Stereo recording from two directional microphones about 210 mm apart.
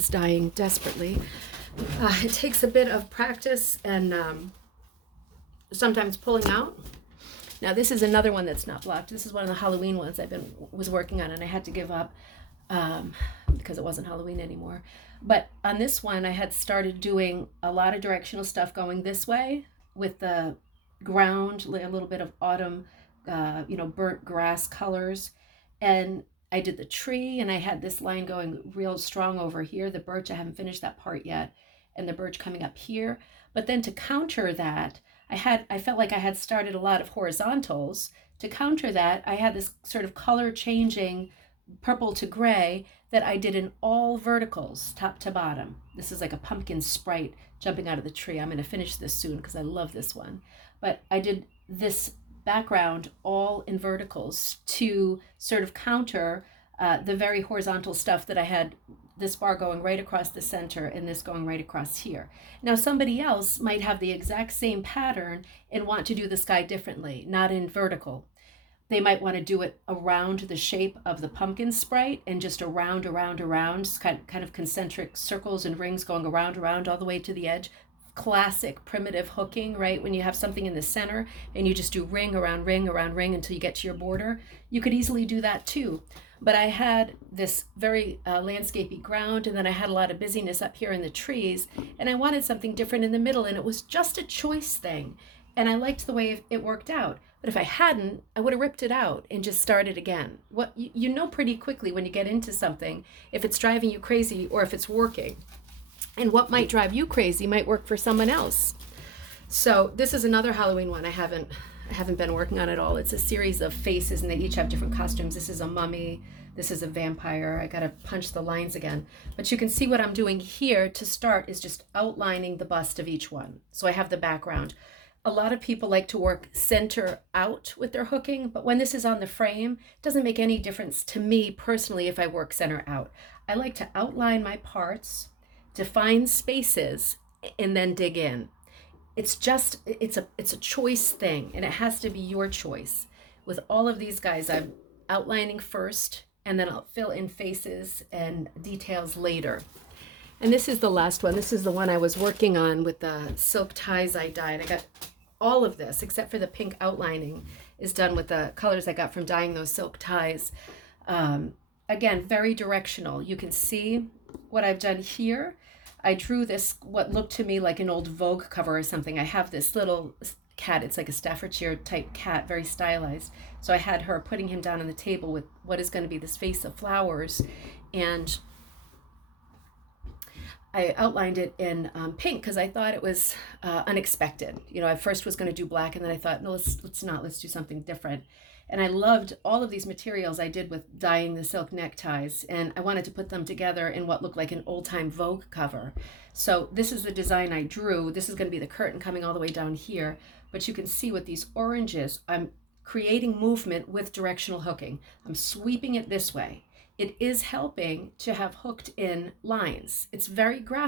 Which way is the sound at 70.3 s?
40° right (ahead or behind).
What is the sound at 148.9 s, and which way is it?
Speech, 50° right (ahead or behind).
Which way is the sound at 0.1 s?
50° right (ahead or behind).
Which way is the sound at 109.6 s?
55° right (ahead or behind).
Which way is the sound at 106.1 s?
50° right (ahead or behind).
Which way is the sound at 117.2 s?
45° right (ahead or behind).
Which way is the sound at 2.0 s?
55° right (ahead or behind).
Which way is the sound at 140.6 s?
50° right (ahead or behind).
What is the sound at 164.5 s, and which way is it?
Speech, 45° right (ahead or behind).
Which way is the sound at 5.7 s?
55° right (ahead or behind).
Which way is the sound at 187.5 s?
45° right (ahead or behind).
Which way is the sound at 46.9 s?
40° right (ahead or behind).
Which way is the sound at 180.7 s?
45° right (ahead or behind).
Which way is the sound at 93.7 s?
45° right (ahead or behind).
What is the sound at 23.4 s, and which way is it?
Speech, 40° right (ahead or behind).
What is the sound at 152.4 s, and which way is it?
Speech, 40° right (ahead or behind).